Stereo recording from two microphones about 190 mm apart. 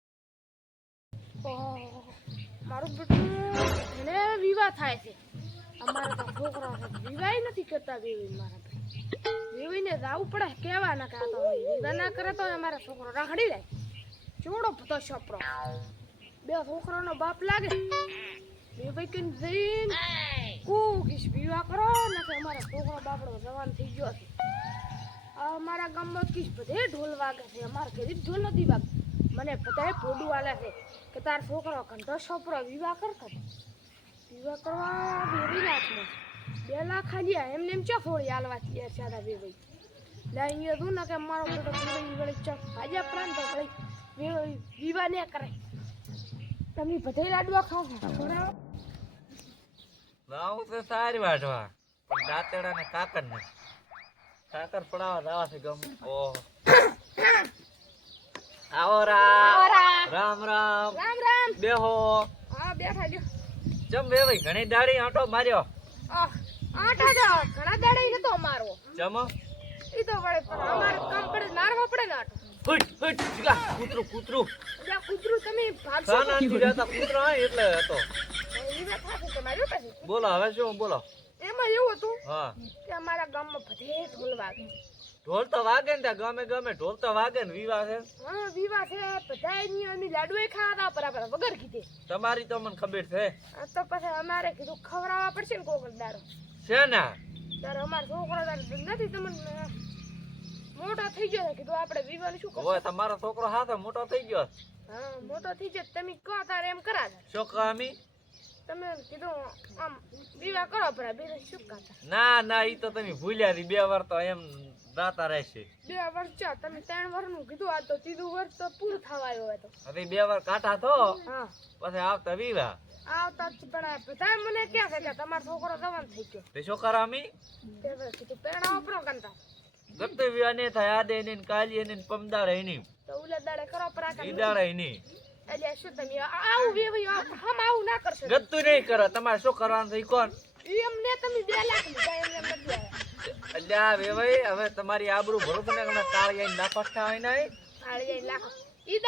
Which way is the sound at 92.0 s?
5° right (ahead or behind).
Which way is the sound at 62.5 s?
15° left (ahead or behind).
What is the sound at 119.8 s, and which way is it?
A man's voice, 5° right (ahead or behind).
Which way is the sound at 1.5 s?
Centre (ahead or behind).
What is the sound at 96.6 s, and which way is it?
Speech, 5° right (ahead or behind).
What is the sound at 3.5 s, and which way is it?
Speech, centre (ahead or behind).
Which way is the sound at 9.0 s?
Centre (ahead or behind).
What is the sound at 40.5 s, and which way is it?
A woman's voice, centre (ahead or behind).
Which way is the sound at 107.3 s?
Centre (ahead or behind).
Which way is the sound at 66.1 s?
15° left (ahead or behind).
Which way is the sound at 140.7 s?
10° left (ahead or behind).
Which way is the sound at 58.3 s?
Centre (ahead or behind).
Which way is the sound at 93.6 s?
10° left (ahead or behind).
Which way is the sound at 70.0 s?
10° left (ahead or behind).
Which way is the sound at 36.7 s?
Centre (ahead or behind).